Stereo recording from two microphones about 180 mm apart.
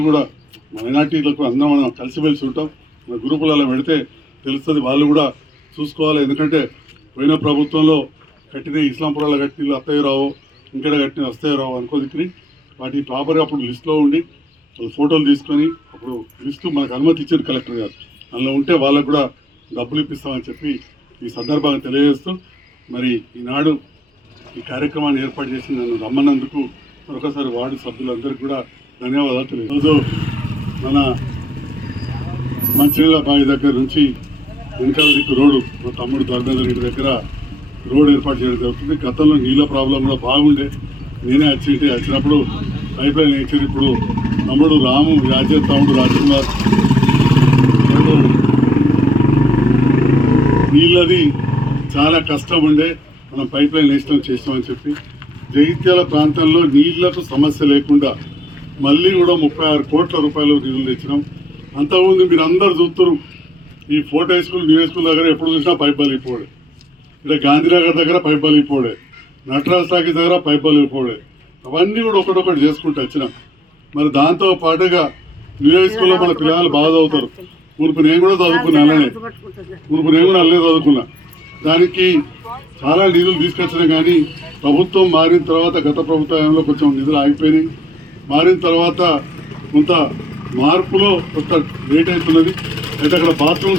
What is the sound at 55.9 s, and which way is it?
A man's voice, 60° right (ahead or behind).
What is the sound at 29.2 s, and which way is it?
A man's voice, 55° right (ahead or behind).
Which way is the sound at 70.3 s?
55° right (ahead or behind).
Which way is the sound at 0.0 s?
50° right (ahead or behind).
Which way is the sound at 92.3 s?
25° right (ahead or behind).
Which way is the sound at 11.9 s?
50° right (ahead or behind).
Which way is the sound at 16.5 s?
50° right (ahead or behind).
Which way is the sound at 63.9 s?
55° right (ahead or behind).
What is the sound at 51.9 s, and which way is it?
A man's voice, 50° right (ahead or behind).